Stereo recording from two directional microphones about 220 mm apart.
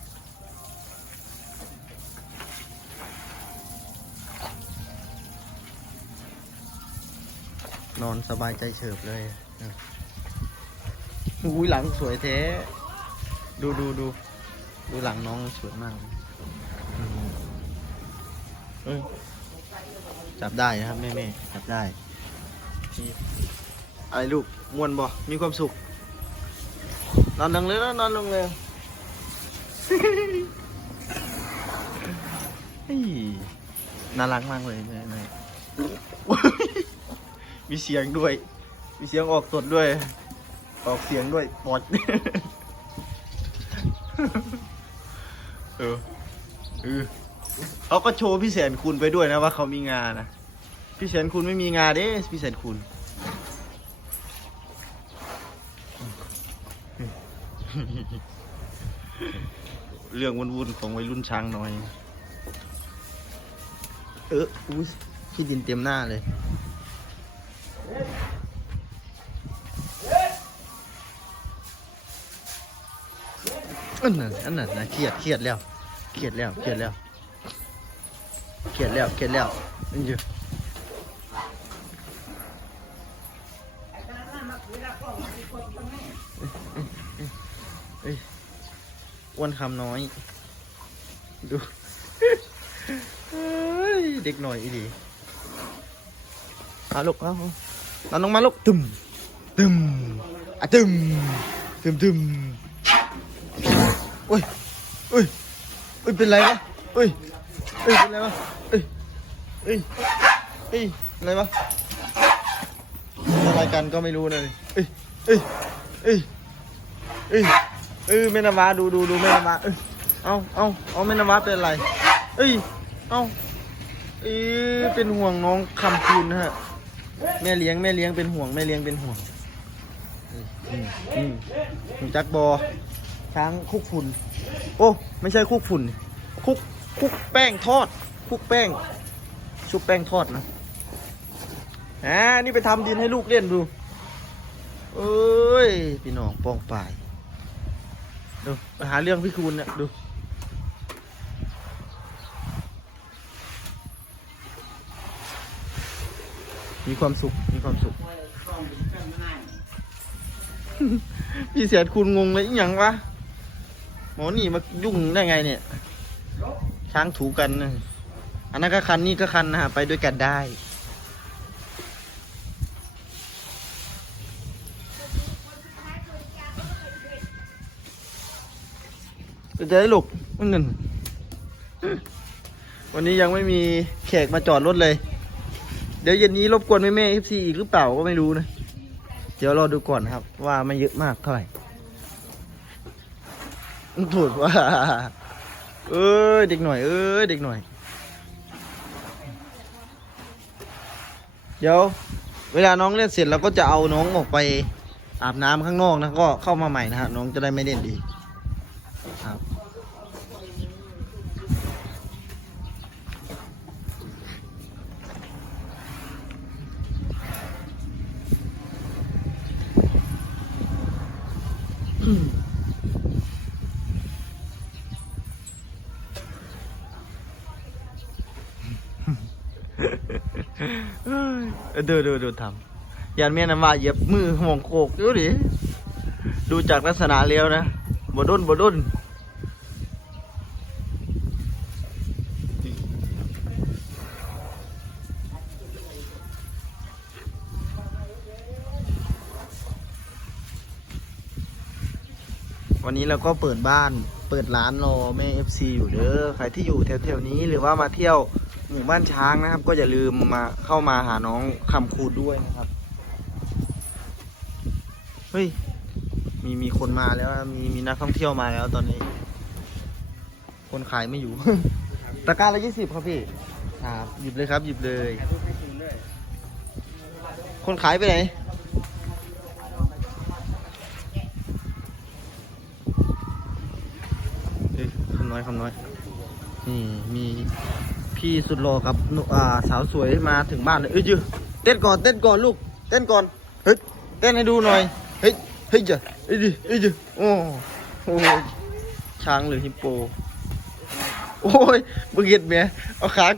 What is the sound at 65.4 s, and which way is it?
Speech, 10° left (ahead or behind).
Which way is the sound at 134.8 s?
10° left (ahead or behind).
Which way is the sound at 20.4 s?
Centre (ahead or behind).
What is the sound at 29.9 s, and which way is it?
Speech, 5° left (ahead or behind).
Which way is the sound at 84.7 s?
Centre (ahead or behind).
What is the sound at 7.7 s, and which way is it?
Speech, 5° left (ahead or behind).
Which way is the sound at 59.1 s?
Centre (ahead or behind).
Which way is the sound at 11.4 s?
10° left (ahead or behind).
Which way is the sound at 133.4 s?
15° left (ahead or behind).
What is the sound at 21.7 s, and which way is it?
Speech, 10° right (ahead or behind).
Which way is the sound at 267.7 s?
Centre (ahead or behind).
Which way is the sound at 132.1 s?
Centre (ahead or behind).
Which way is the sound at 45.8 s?
5° right (ahead or behind).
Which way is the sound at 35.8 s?
5° left (ahead or behind).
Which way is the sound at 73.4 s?
Centre (ahead or behind).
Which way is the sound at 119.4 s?
15° left (ahead or behind).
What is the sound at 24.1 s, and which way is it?
Speech, centre (ahead or behind).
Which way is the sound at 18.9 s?
5° right (ahead or behind).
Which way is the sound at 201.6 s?
5° right (ahead or behind).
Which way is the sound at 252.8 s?
10° left (ahead or behind).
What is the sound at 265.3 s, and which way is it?
Speech, centre (ahead or behind).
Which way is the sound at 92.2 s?
10° left (ahead or behind).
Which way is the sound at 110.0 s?
15° right (ahead or behind).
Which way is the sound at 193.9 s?
Centre (ahead or behind).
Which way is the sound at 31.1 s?
10° left (ahead or behind).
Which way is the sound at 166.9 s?
Centre (ahead or behind).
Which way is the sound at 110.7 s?
Centre (ahead or behind).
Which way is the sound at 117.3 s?
Centre (ahead or behind).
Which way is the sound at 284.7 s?
Centre (ahead or behind).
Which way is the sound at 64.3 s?
Centre (ahead or behind).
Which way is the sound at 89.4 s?
5° left (ahead or behind).